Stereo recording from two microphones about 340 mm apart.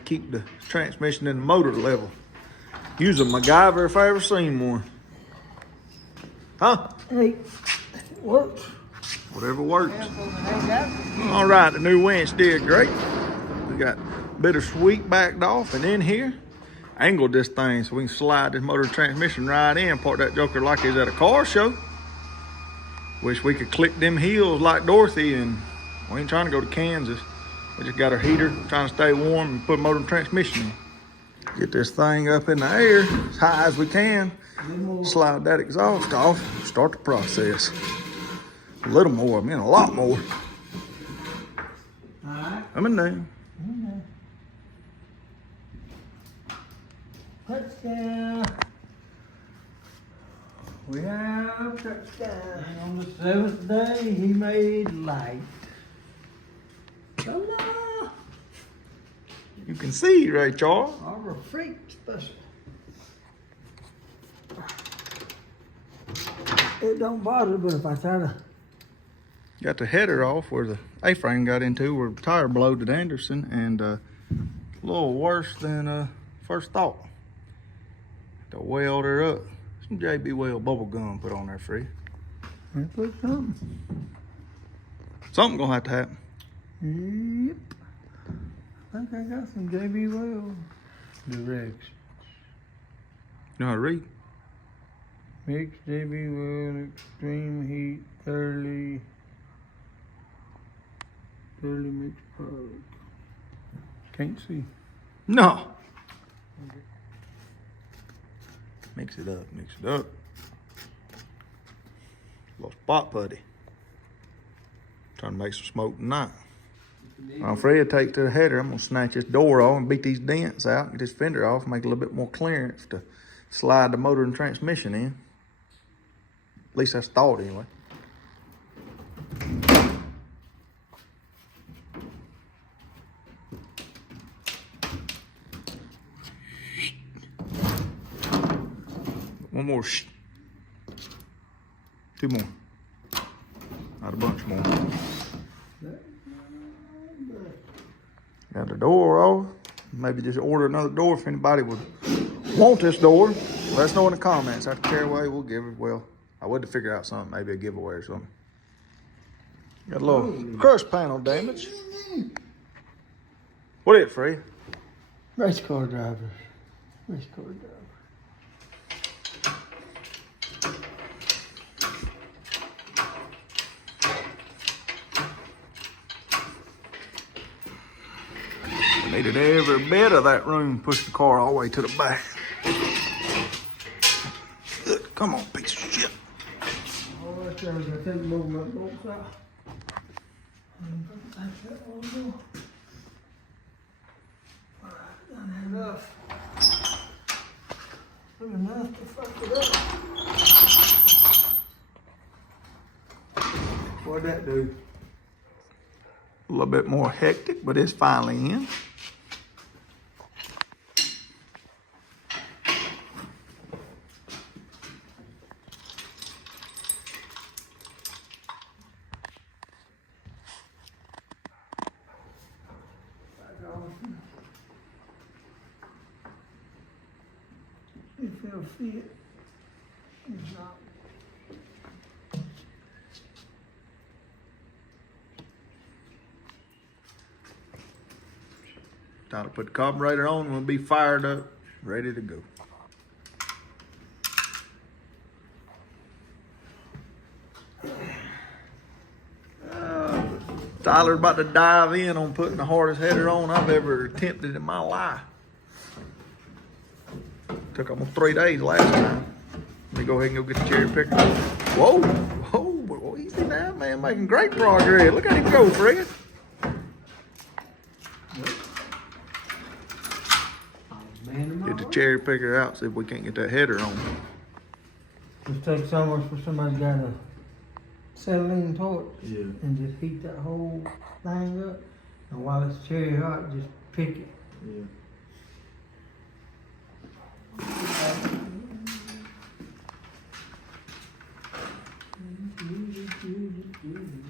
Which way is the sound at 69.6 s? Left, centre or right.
Centre.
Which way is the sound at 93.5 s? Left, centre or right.
Centre.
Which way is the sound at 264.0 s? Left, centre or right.
Centre.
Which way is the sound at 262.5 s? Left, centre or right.
Centre.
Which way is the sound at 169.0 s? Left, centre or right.
Centre.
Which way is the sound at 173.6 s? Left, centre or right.
Right.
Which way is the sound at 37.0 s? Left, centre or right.
Centre.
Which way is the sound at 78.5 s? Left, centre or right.
Centre.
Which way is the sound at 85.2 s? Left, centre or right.
Centre.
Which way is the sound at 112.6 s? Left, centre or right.
Centre.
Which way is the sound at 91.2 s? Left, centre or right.
Centre.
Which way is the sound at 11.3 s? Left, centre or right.
Centre.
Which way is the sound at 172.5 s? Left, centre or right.
Right.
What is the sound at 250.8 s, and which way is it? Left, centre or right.
A man's voice, centre.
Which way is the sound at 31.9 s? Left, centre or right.
Centre.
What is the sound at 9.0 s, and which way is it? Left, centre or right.
Speech, centre.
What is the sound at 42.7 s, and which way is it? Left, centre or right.
Speech, centre.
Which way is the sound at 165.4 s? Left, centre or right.
Centre.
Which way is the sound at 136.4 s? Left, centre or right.
Centre.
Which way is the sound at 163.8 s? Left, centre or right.
Centre.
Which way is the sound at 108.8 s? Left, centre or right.
Centre.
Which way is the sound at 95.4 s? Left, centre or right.
Centre.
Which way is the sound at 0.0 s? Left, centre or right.
Centre.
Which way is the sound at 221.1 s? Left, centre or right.
Left.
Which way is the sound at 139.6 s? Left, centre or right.
Centre.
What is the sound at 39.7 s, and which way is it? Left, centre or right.
Speech, centre.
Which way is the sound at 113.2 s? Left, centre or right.
Centre.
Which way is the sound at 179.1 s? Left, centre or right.
Centre.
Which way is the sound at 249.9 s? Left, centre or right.
Centre.